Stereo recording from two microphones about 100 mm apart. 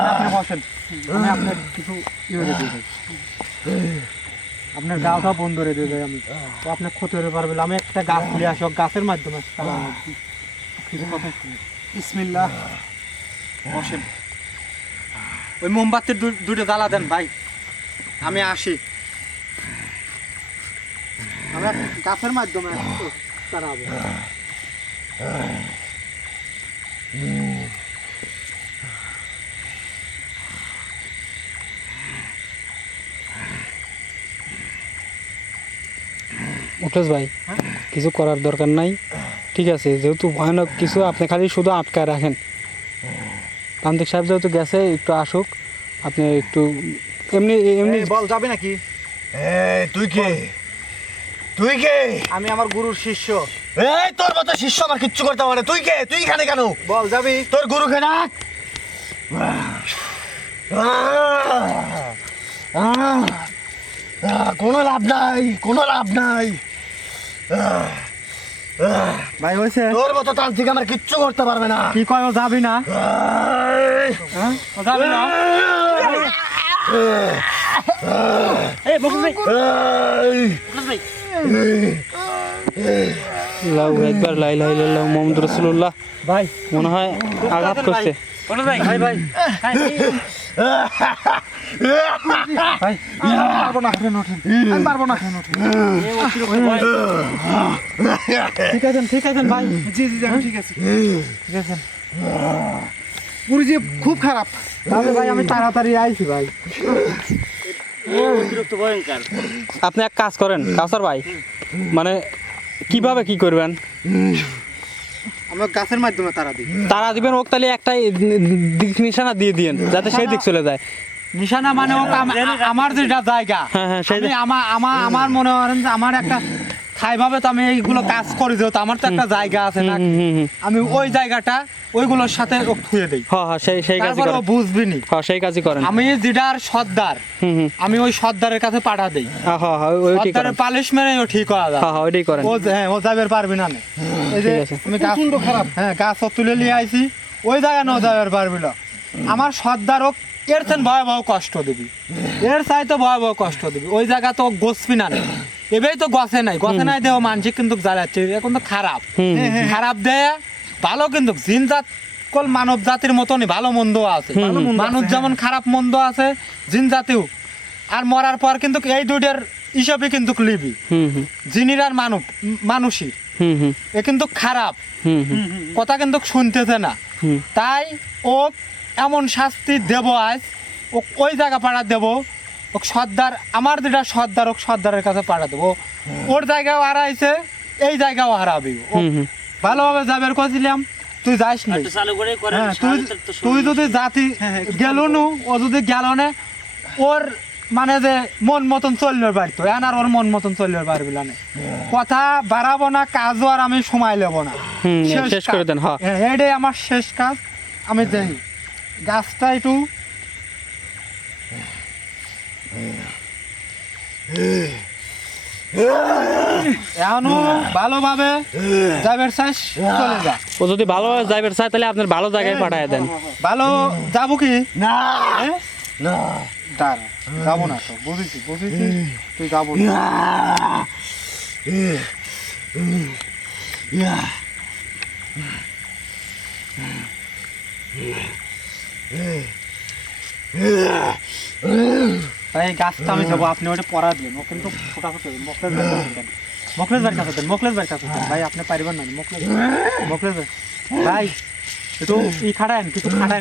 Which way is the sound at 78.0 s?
15° left (ahead or behind).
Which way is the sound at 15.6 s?
10° right (ahead or behind).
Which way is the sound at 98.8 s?
40° right (ahead or behind).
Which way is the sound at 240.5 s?
Centre (ahead or behind).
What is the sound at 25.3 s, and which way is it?
Speech, centre (ahead or behind).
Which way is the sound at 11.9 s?
5° left (ahead or behind).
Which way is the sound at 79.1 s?
15° right (ahead or behind).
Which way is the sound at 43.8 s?
Centre (ahead or behind).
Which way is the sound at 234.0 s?
Centre (ahead or behind).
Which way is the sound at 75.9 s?
25° right (ahead or behind).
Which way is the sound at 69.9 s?
Centre (ahead or behind).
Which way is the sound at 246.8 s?
20° right (ahead or behind).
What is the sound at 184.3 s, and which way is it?
A man's voice, 5° right (ahead or behind).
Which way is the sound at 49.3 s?
Centre (ahead or behind).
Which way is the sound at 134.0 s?
Centre (ahead or behind).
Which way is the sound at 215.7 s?
5° left (ahead or behind).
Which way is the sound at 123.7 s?
10° left (ahead or behind).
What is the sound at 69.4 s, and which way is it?
Speech, 30° right (ahead or behind).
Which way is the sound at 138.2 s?
5° right (ahead or behind).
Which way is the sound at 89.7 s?
15° left (ahead or behind).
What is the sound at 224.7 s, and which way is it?
Speech, 10° left (ahead or behind).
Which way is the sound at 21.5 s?
30° right (ahead or behind).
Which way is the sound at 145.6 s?
Centre (ahead or behind).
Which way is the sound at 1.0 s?
20° left (ahead or behind).